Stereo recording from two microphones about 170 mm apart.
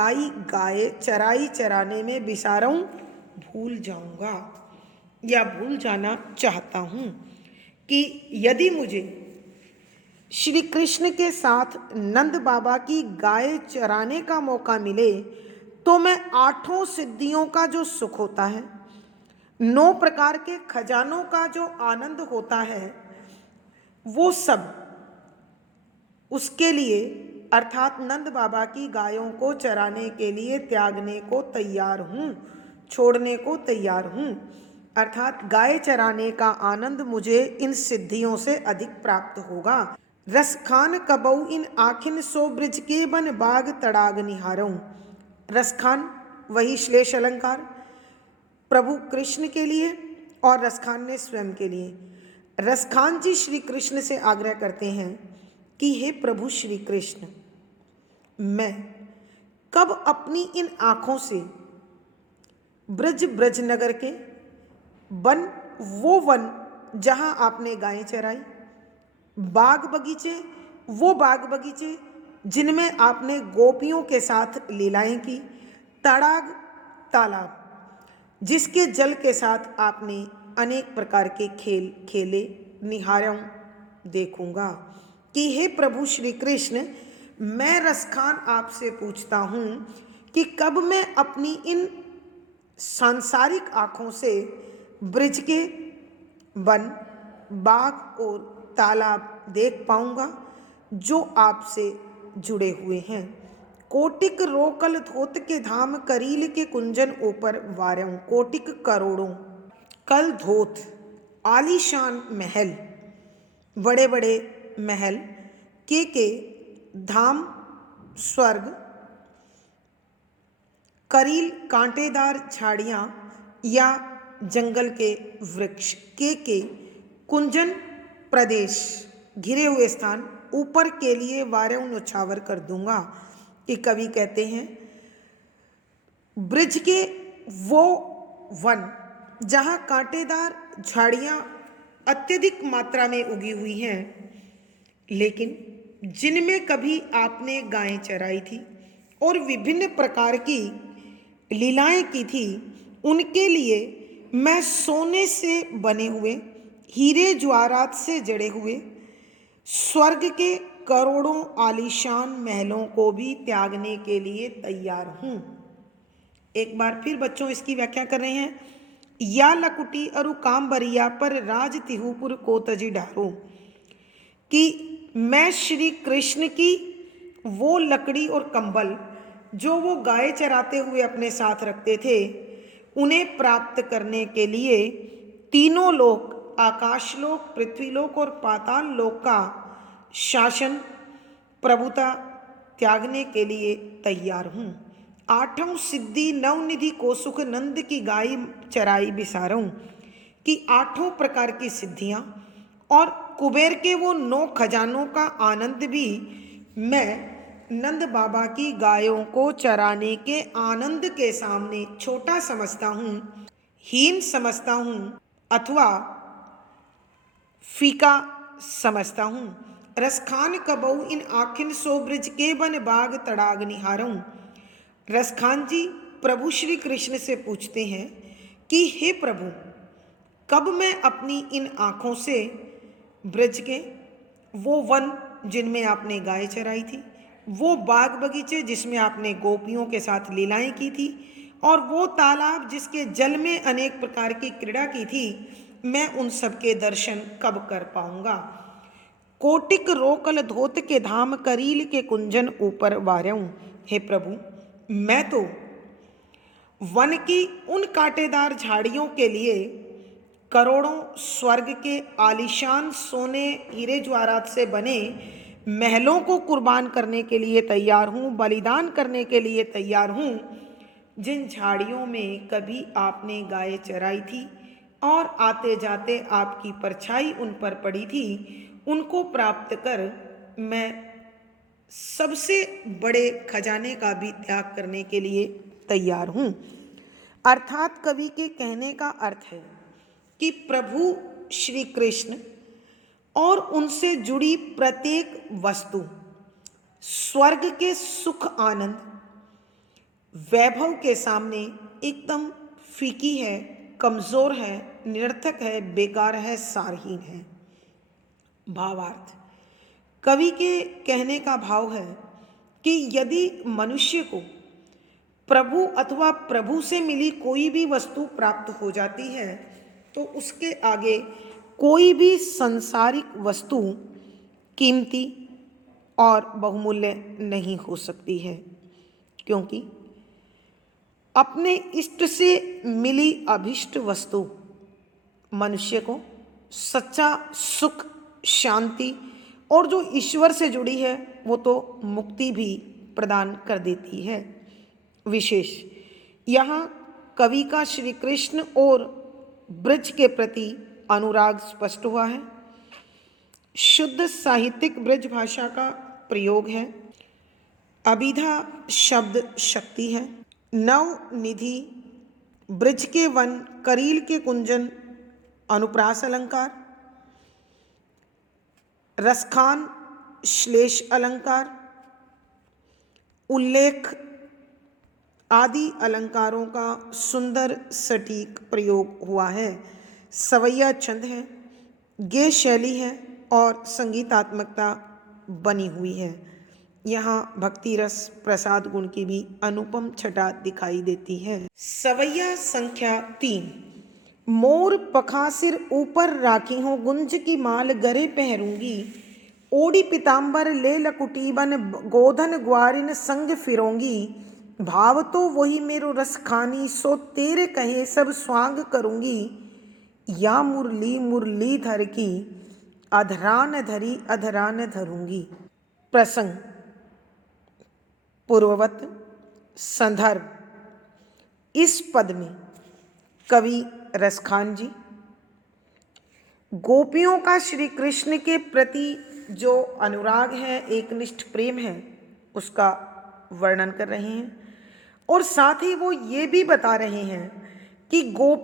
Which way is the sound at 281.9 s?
40° right (ahead or behind).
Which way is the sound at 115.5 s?
45° right (ahead or behind).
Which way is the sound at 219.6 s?
45° right (ahead or behind).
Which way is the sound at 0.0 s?
45° right (ahead or behind).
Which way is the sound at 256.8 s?
40° right (ahead or behind).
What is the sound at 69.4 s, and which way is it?
A woman's voice, 40° right (ahead or behind).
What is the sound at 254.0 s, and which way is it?
A woman's voice, 40° right (ahead or behind).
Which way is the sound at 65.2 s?
40° right (ahead or behind).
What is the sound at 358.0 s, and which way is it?
A woman's voice, 45° right (ahead or behind).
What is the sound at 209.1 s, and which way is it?
A woman's voice, 30° right (ahead or behind).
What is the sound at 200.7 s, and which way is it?
A woman's voice, 45° right (ahead or behind).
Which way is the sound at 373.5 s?
40° right (ahead or behind).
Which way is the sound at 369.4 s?
40° right (ahead or behind).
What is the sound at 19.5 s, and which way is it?
A woman's voice, 30° right (ahead or behind).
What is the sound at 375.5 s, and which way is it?
A man's voice, 45° right (ahead or behind).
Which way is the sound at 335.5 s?
25° right (ahead or behind).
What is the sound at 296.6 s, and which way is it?
Clicking, 40° right (ahead or behind).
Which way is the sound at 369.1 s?
40° right (ahead or behind).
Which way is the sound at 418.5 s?
20° right (ahead or behind).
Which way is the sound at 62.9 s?
40° right (ahead or behind).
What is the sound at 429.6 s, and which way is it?
Speech, 35° right (ahead or behind).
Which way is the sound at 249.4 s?
40° right (ahead or behind).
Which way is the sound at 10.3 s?
40° right (ahead or behind).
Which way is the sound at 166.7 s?
45° right (ahead or behind).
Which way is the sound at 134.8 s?
45° right (ahead or behind).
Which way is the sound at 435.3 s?
30° right (ahead or behind).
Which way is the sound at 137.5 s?
40° right (ahead or behind).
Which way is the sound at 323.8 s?
20° right (ahead or behind).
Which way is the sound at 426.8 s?
20° right (ahead or behind).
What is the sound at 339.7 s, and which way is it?
A man's voice, 20° right (ahead or behind).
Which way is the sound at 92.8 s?
40° right (ahead or behind).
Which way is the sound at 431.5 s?
25° right (ahead or behind).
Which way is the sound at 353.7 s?
35° right (ahead or behind).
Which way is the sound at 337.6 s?
35° right (ahead or behind).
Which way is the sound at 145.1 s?
50° right (ahead or behind).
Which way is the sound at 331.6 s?
35° right (ahead or behind).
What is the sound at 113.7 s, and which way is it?
A man's voice, 45° right (ahead or behind).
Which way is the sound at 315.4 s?
40° right (ahead or behind).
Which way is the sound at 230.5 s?
45° right (ahead or behind).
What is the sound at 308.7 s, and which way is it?
A woman's voice, 40° right (ahead or behind).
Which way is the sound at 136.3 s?
45° right (ahead or behind).